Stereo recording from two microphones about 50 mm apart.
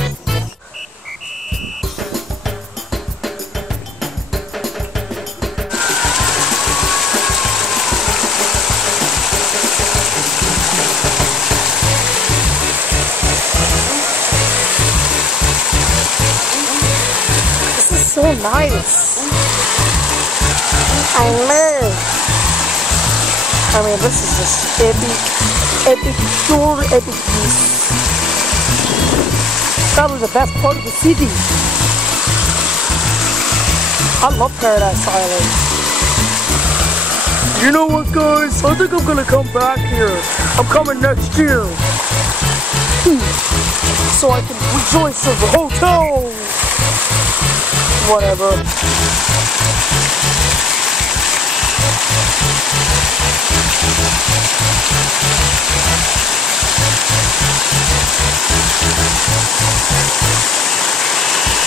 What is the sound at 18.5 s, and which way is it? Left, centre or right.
Music, centre.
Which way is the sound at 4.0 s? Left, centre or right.
Centre.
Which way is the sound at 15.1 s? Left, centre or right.
Centre.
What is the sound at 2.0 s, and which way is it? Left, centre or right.
Music, centre.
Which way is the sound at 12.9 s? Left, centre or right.
Right.